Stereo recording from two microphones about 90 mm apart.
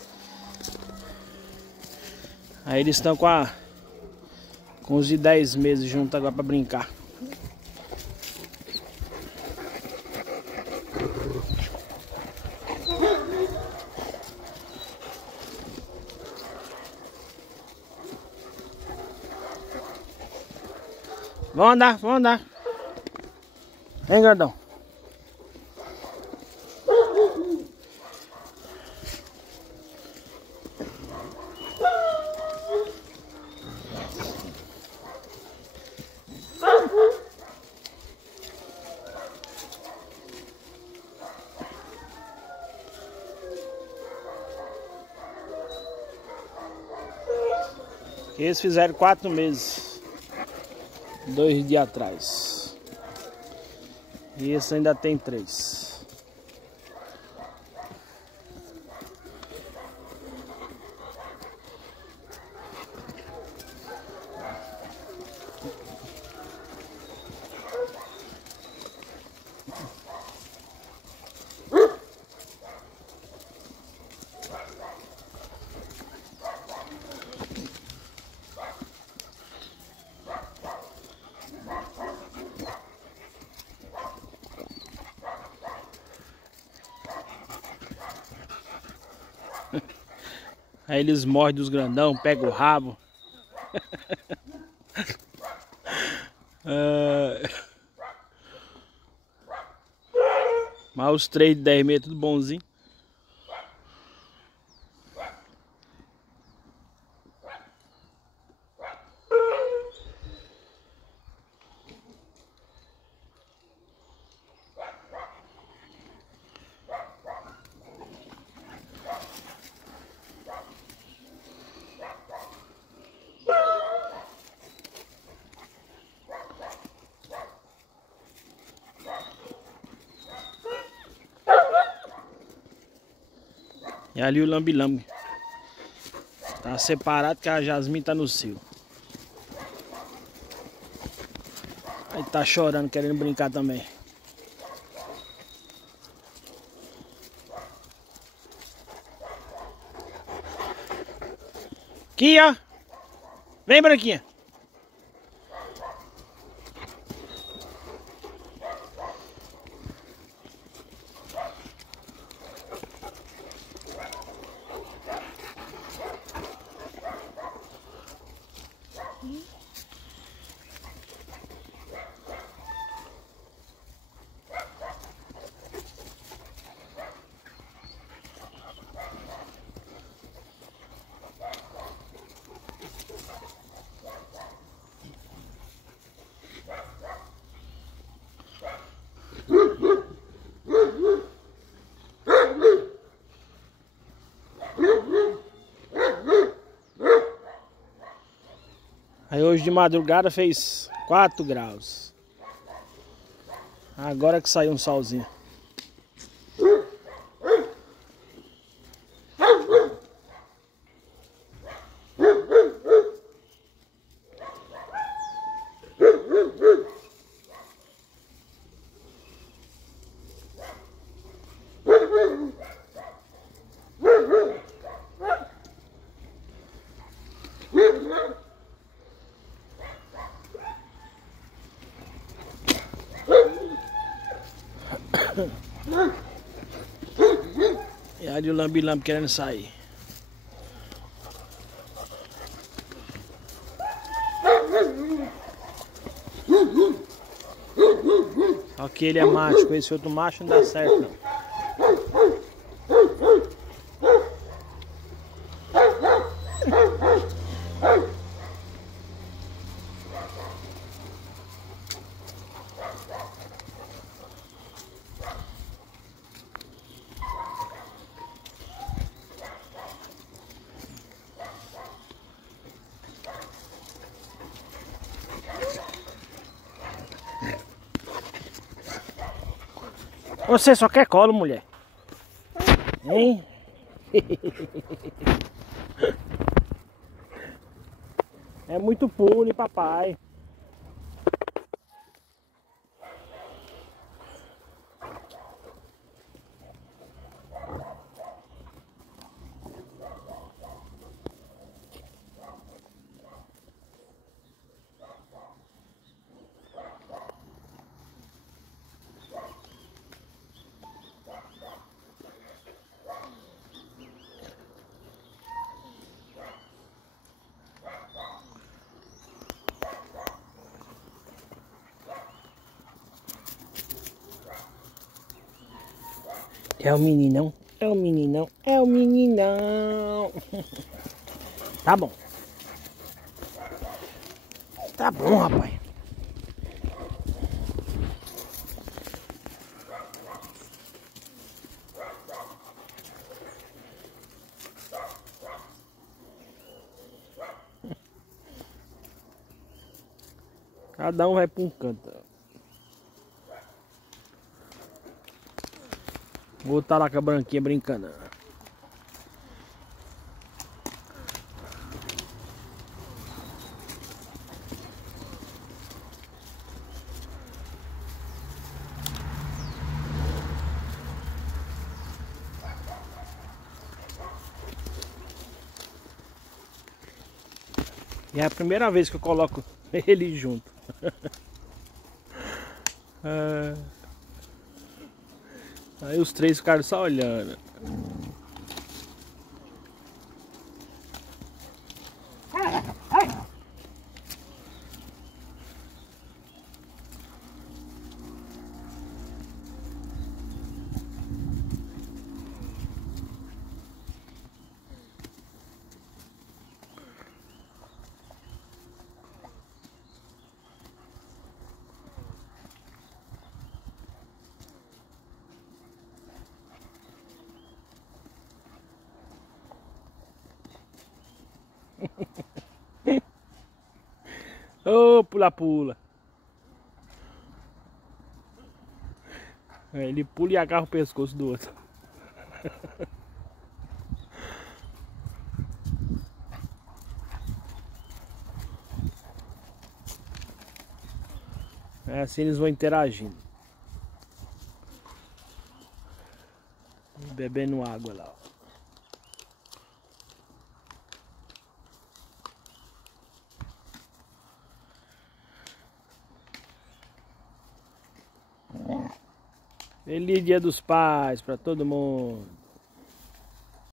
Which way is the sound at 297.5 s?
50° right (ahead or behind).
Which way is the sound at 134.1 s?
10° right (ahead or behind).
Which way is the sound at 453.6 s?
50° left (ahead or behind).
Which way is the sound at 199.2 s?
30° right (ahead or behind).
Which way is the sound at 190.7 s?
40° right (ahead or behind).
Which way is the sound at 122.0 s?
5° right (ahead or behind).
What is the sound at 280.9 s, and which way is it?
Speech, 15° left (ahead or behind).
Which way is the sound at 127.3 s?
10° right (ahead or behind).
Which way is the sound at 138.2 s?
20° right (ahead or behind).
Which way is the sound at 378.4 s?
Centre (ahead or behind).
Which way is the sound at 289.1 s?
55° right (ahead or behind).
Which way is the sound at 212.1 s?
5° right (ahead or behind).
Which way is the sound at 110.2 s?
40° right (ahead or behind).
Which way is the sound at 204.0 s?
30° right (ahead or behind).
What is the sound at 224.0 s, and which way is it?
Dog, 10° left (ahead or behind).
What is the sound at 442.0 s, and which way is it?
Speech, 30° right (ahead or behind).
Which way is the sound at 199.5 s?
45° right (ahead or behind).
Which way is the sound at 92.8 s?
15° right (ahead or behind).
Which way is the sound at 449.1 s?
60° left (ahead or behind).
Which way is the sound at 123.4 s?
50° right (ahead or behind).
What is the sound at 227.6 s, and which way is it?
Dog, 45° right (ahead or behind).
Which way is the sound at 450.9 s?
60° left (ahead or behind).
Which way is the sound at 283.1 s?
65° right (ahead or behind).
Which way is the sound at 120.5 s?
10° right (ahead or behind).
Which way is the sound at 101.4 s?
20° right (ahead or behind).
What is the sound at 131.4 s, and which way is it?
Dog, 20° right (ahead or behind).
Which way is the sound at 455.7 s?
5° left (ahead or behind).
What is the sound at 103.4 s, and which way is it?
Dog, 20° right (ahead or behind).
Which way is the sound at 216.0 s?
25° right (ahead or behind).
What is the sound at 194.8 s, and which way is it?
Dog, 40° right (ahead or behind).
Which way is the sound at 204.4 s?
40° right (ahead or behind).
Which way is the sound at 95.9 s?
20° right (ahead or behind).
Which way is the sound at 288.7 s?
40° right (ahead or behind).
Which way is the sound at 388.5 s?
55° left (ahead or behind).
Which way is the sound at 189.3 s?
45° right (ahead or behind).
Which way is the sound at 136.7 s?
10° right (ahead or behind).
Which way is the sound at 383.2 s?
25° right (ahead or behind).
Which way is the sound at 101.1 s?
35° right (ahead or behind).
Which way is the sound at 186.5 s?
15° right (ahead or behind).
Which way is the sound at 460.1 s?
15° right (ahead or behind).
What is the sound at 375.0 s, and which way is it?
Bird, 60° left (ahead or behind).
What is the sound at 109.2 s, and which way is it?
Dog, 30° right (ahead or behind).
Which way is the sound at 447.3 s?
Centre (ahead or behind).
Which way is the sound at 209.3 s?
40° right (ahead or behind).